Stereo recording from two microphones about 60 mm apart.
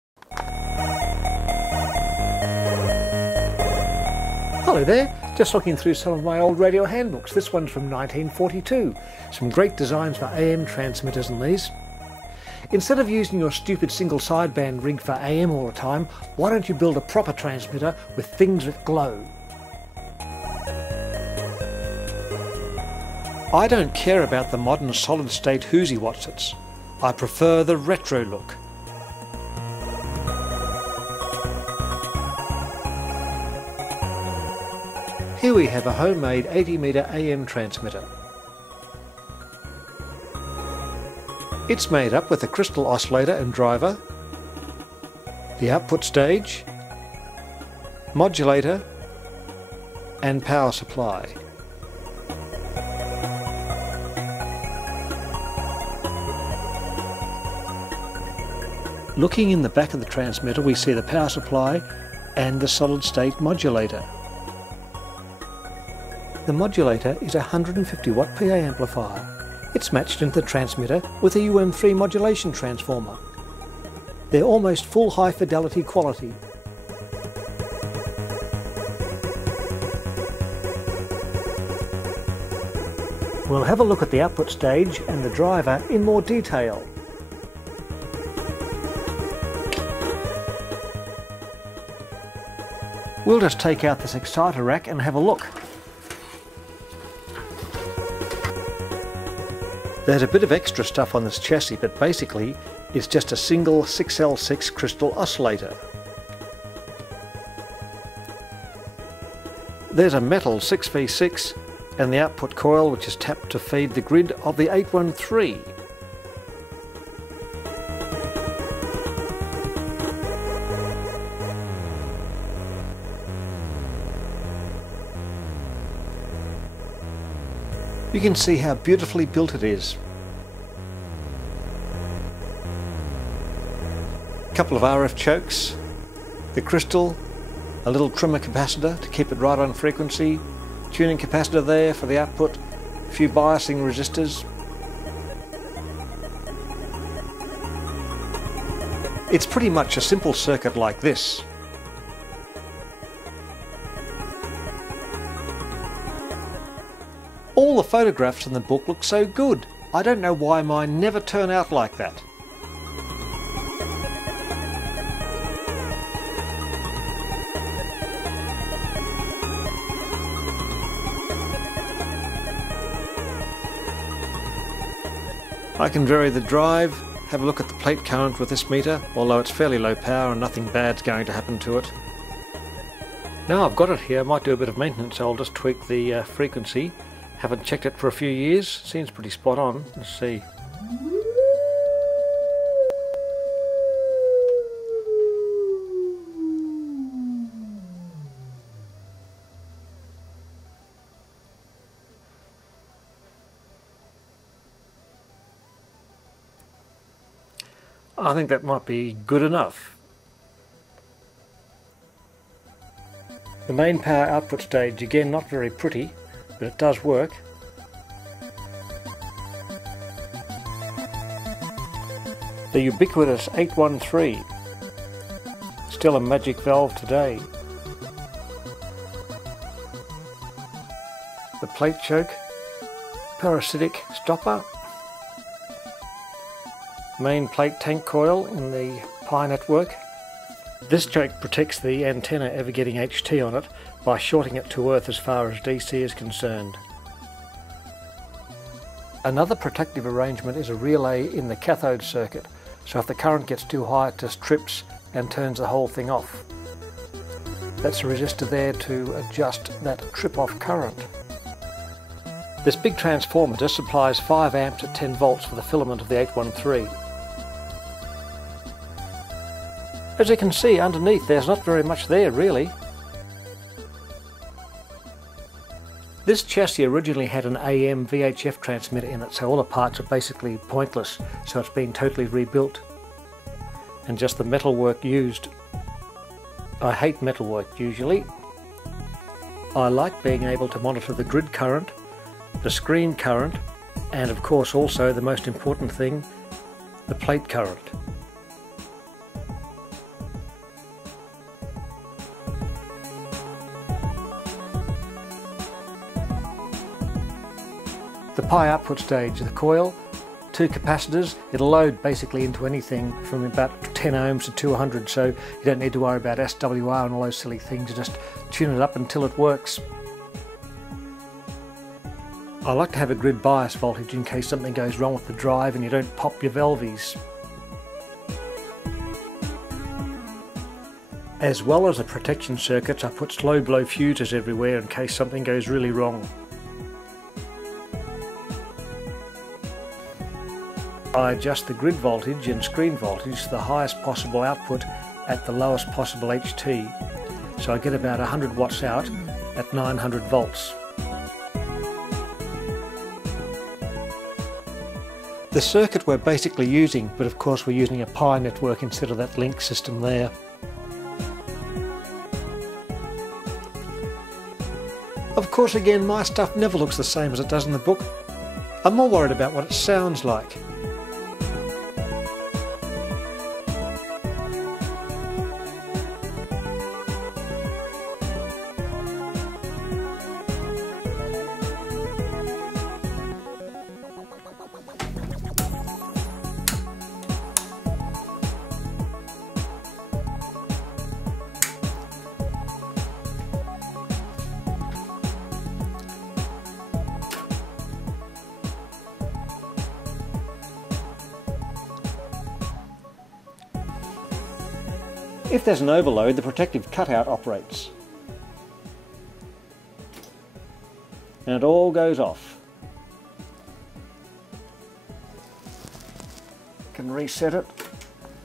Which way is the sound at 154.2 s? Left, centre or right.
Right.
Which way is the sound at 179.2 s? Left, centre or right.
Centre.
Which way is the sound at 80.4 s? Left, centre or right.
Left.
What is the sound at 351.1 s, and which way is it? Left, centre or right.
Music, right.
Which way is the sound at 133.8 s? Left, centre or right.
Right.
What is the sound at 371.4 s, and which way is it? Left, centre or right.
Music, right.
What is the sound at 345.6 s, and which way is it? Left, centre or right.
Speech, centre.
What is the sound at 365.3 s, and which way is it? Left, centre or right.
Speech, centre.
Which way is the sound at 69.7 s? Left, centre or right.
Centre.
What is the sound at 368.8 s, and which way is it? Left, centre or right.
Speech, centre.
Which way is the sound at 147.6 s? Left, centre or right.
Right.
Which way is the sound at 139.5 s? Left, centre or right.
Centre.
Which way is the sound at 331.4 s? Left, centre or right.
Centre.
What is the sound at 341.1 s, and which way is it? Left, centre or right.
Speech, centre.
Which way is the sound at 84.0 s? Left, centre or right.
Centre.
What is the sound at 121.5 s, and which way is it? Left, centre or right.
Music, right.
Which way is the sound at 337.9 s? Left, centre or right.
Right.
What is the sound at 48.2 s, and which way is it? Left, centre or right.
Speech, centre.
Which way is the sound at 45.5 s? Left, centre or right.
Centre.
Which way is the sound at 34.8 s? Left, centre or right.
Right.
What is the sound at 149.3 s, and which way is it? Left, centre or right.
Speech, centre.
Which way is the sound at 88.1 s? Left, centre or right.
Right.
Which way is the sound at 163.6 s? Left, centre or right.
Right.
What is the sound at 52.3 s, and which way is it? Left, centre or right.
Music, right.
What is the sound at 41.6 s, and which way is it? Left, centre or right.
Speech, centre.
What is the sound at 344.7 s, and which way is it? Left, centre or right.
Speech, right.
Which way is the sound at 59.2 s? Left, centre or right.
Centre.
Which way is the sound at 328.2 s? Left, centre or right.
Right.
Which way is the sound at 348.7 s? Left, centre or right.
Centre.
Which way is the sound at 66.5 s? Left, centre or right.
Centre.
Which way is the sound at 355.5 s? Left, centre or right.
Centre.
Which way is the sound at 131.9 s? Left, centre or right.
Right.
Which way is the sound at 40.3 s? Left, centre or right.
Right.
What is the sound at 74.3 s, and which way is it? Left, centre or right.
Speech, centre.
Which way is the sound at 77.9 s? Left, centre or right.
Left.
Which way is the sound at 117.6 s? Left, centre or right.
Right.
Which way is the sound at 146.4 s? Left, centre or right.
Right.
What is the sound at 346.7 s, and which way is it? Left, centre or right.
Music, right.